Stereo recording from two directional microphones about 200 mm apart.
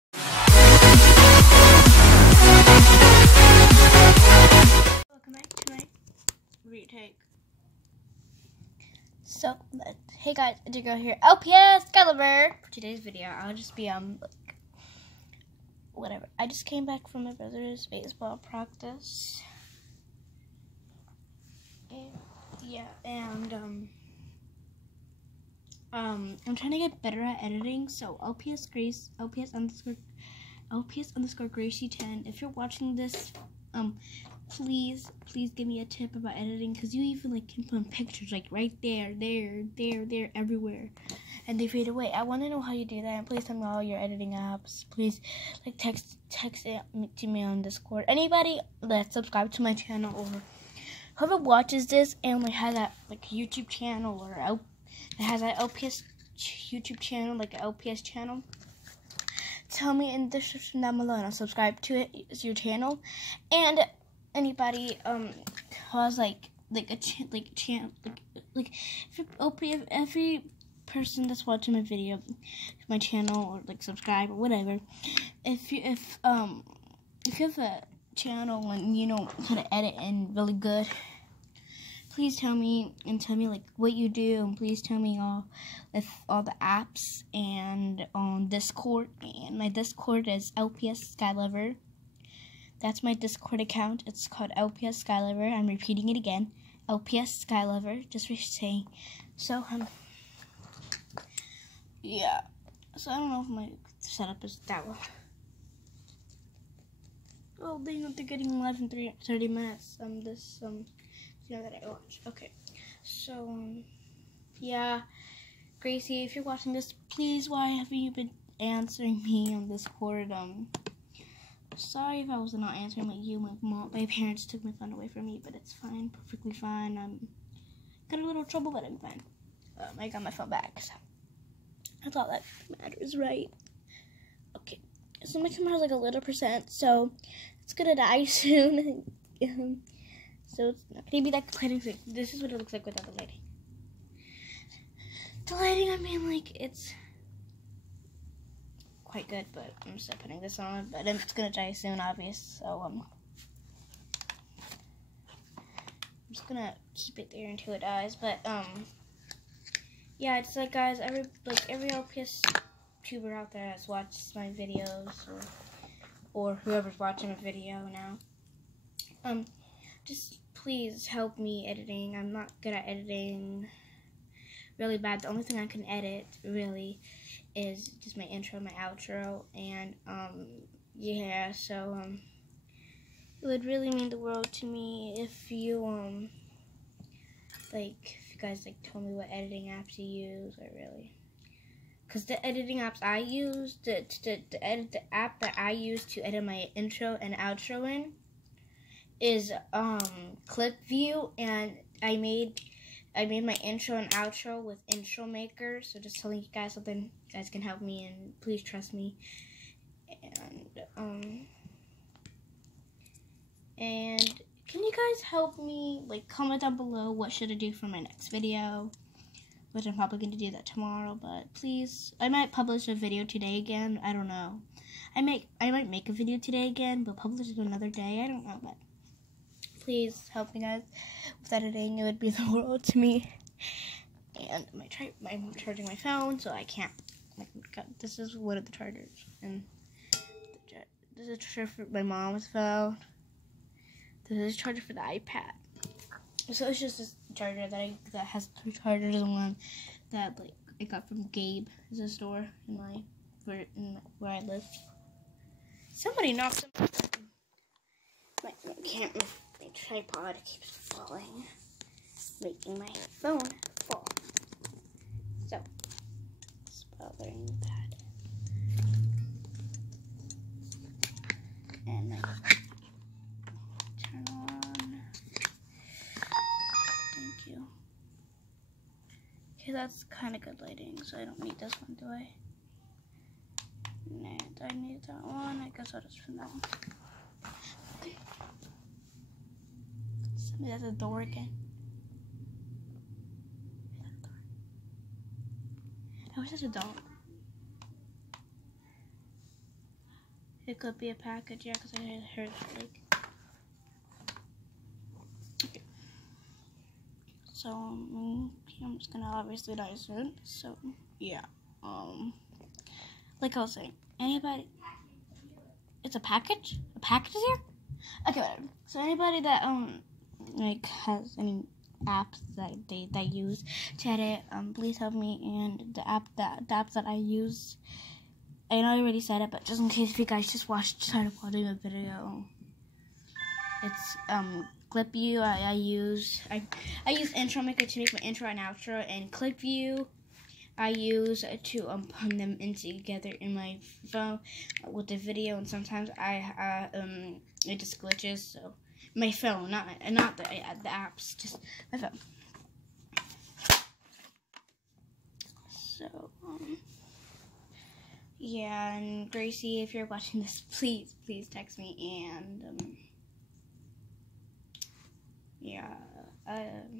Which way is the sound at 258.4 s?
20° right (ahead or behind).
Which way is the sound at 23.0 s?
10° left (ahead or behind).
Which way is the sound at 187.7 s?
10° left (ahead or behind).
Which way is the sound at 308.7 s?
25° left (ahead or behind).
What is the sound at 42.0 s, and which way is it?
A woman's voice, 25° right (ahead or behind).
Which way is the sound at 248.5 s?
20° left (ahead or behind).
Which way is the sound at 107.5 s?
5° right (ahead or behind).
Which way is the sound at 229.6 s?
5° left (ahead or behind).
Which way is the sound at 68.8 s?
35° left (ahead or behind).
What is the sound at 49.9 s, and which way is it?
A woman's voice, 5° left (ahead or behind).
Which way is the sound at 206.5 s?
5° left (ahead or behind).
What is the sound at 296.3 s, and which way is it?
A woman's voice, 15° right (ahead or behind).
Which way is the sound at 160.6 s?
10° left (ahead or behind).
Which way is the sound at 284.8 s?
5° left (ahead or behind).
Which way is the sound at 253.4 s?
40° left (ahead or behind).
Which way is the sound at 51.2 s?
25° right (ahead or behind).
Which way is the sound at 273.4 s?
35° right (ahead or behind).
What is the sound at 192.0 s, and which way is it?
A woman's voice, 10° left (ahead or behind).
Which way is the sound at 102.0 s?
25° left (ahead or behind).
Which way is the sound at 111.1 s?
15° left (ahead or behind).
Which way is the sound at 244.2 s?
Centre (ahead or behind).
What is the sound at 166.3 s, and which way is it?
Speech, 10° left (ahead or behind).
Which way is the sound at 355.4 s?
10° left (ahead or behind).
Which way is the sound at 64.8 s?
10° left (ahead or behind).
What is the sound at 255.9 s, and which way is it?
Speech, 5° left (ahead or behind).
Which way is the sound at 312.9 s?
25° left (ahead or behind).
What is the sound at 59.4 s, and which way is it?
A woman's voice, 10° right (ahead or behind).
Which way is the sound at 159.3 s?
10° left (ahead or behind).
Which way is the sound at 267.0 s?
Centre (ahead or behind).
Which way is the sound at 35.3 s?
45° left (ahead or behind).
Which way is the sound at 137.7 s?
40° right (ahead or behind).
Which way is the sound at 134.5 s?
40° right (ahead or behind).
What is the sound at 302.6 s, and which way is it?
Speech, 40° right (ahead or behind).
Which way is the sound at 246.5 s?
10° left (ahead or behind).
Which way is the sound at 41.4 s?
5° right (ahead or behind).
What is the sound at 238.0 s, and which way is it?
Speech, centre (ahead or behind).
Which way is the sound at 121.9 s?
40° left (ahead or behind).